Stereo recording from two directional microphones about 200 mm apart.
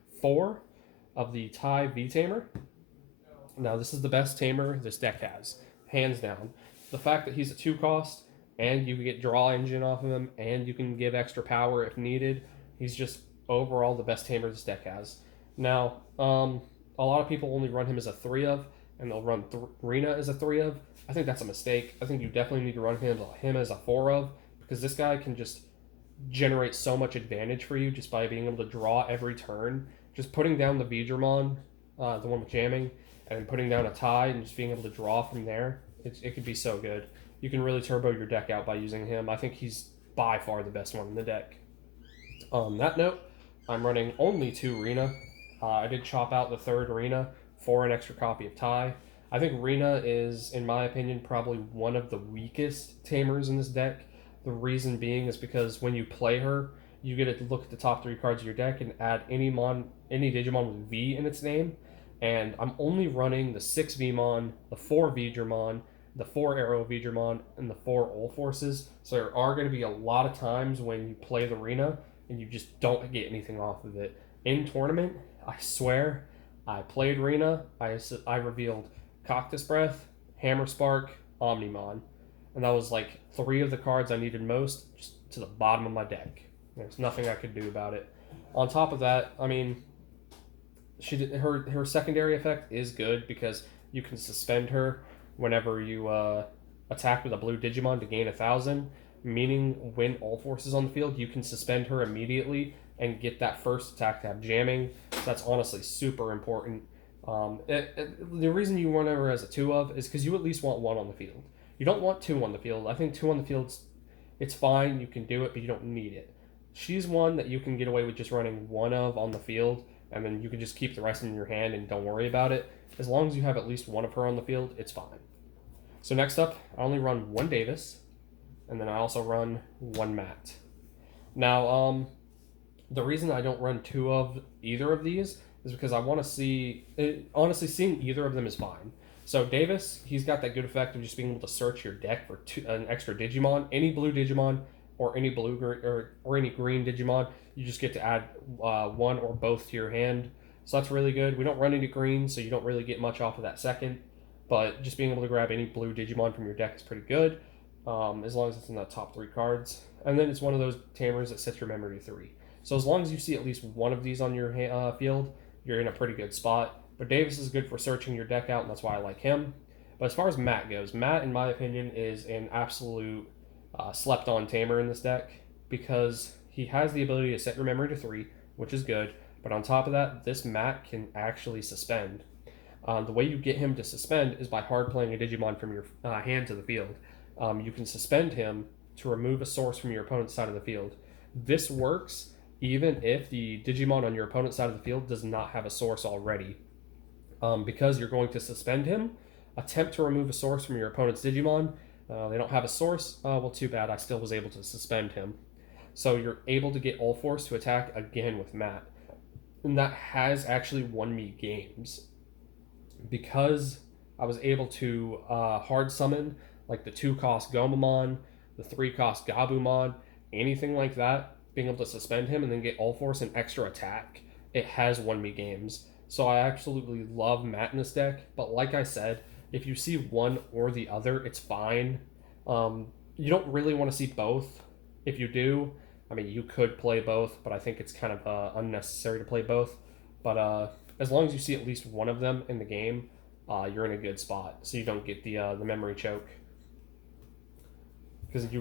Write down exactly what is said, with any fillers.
four of the Ty V-Tamer. Now, this is the best tamer this deck has, hands down. The fact that he's a two cost, and you can get draw engine off of him, and you can give extra power if needed, he's just overall the best tamer this deck has. Now, um, a lot of people only run him as a three of, and they'll run th- Rena as a three of. I think that's a mistake. I think you definitely need to run him, him as a four of, because this guy can just generate so much advantage for you just by being able to draw every turn. Just putting down the Vidramon, uh, the one with jamming, and putting down a Ty and just being able to draw from there, it, it could be so good. You can really turbo your deck out by using him. I think he's by far the best one in the deck. On that note, I'm running only two Rena. Uh, I did chop out the third Rena for an extra copy of Ty. I think Rena is, in my opinion, probably one of the weakest tamers in this deck. The reason being is because when you play her, you get to look at the top three cards of your deck and add any mon, any Digimon with V in its name. And I'm only running the six V-Mon, the four Vidramon, the four Arrow Vidramon, and the four Ulforces. So there are going to be a lot of times when you play the Rena and you just don't get anything off of it. In tournament, I swear, I played Rena, I, I revealed Cactus Breath, Hammer Spark, Omnimon. And that was like three of the cards I needed most, just to the bottom of my deck. There's nothing I could do about it. On top of that, I mean, she did, her her secondary effect is good because you can suspend her whenever you uh, attack with a blue Digimon to gain a thousand, meaning when Ulforce is on the field, you can suspend her immediately and get that first attack to have jamming. So that's honestly super important. Um, it, it, the reason you run her as a two of is because you at least want one on the field. You don't want two on the field. I think two on the field, it's fine, you can do it, but you don't need it. She's one that you can get away with just running one of on the field, and then you can just keep the rest in your hand and don't worry about it. As long as you have at least one of her on the field, it's fine. So next up, I only run one Davis, and then I also run one Matt. Now, um, the reason I don't run two of either of these is because I want to see... It, honestly, seeing either of them is fine. So Davis, he's got that good effect of just being able to search your deck for two, an extra Digimon. Any blue Digimon or any blue or, or any green Digimon, you just get to add uh, one or both to your hand. So that's really good. We don't run any green, so you don't really get much off of that second. But just being able to grab any blue Digimon from your deck is pretty good, um, as long as it's in the top three cards. And then it's one of those tamers that sets your memory to three. So as long as you see at least one of these on your uh, field, you're in a pretty good spot. But Davis is good for searching your deck out, and that's why I like him. But as far as Matt goes, Matt, in my opinion, is an absolute uh, slept-on tamer in this deck because he has the ability to set your memory to three, which is good. But on top of that, this Matt can actually suspend. Um, the way you get him to suspend is by hard playing a Digimon from your uh, hand to the field. Um, you can suspend him to remove a source from your opponent's side of the field. This works even if the Digimon on your opponent's side of the field does not have a source already. Um, because you're going to suspend him, attempt to remove a source from your opponent's Digimon. Uh, they don't have a source. Uh, well, too bad. I still was able to suspend him. So you're able to get Ulforce to attack again with Matt. And that has actually won me games. Because I was able to uh, hard summon like the two-cost Gomamon, the three-cost Gabumon, anything like that, being able to suspend him and then get Ulforce an extra attack, it has won me games. So I absolutely love Matt in this deck, but like I said, if you see one or the other, it's fine. Um, you don't really want to see both. If you do, I mean, you could play both, but I think it's kind of uh, unnecessary to play both. But uh, as long as you see at least one of them in the game, uh, you're in a good spot, so you don't get the uh, the memory choke. Because if you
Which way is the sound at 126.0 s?
40° right (ahead or behind).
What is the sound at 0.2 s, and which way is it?
Speech, 35° right (ahead or behind).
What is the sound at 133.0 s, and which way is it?
Speech, 40° right (ahead or behind).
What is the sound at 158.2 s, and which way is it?
Speech, 40° right (ahead or behind).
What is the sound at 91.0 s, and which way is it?
Speech, 40° right (ahead or behind).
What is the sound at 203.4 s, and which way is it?
Speech, 40° right (ahead or behind).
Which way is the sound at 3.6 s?
35° right (ahead or behind).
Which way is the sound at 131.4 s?
40° right (ahead or behind).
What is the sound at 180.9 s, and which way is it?
Speech, 40° right (ahead or behind).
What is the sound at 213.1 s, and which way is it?
Speech, 40° right (ahead or behind).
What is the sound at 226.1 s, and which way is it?
Speech, 40° right (ahead or behind).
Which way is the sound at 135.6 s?
35° right (ahead or behind).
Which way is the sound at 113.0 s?
40° right (ahead or behind).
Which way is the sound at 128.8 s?
40° right (ahead or behind).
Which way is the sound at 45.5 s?
40° right (ahead or behind).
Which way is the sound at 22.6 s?
45° right (ahead or behind).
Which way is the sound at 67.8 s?
45° right (ahead or behind).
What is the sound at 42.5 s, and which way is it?
Speech, 40° right (ahead or behind).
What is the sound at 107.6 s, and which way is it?
Speech, 35° right (ahead or behind).